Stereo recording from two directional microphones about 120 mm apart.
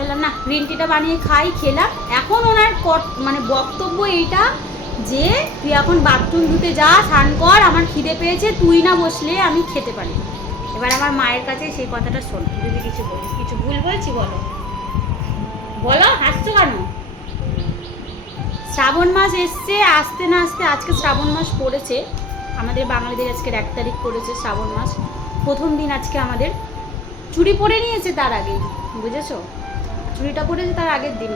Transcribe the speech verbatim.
বললাম না গ্রিন টিটা বানিয়ে খাই, খেলাম। এখন ওনার মানে বক্তব্য এইটা যে তুই এখন বাথরুম ধুতে যা, স্নান কর, আমার খিদে পেয়েছে, তুই না বসলে আমি খেতে পারি। এবার আমার মায়ের কাছে সেই কথাটা শোন, যদি কিছু বলিস, কিছু ভুল বলছি বলো, বলো, হাসছো কেন? শ্রাবণ মাস এসছে, আসতে না আসতে আজকে শ্রাবণ মাস পড়েছে আমাদের বাঙালিদের, আজকের এক তারিখ পড়েছে শ্রাবণ মাস, প্রথম দিন আজকে আমাদের। চুড়ি পরে নিয়েছে তার আগে, বুঝেছো? চুড়িটা পরেছে তার আগের দিন।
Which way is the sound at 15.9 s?
45° right (ahead or behind).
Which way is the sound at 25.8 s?
10° left (ahead or behind).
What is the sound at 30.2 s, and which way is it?
A woman's voice, 5° left (ahead or behind).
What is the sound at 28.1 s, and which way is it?
A woman's voice, 5° left (ahead or behind).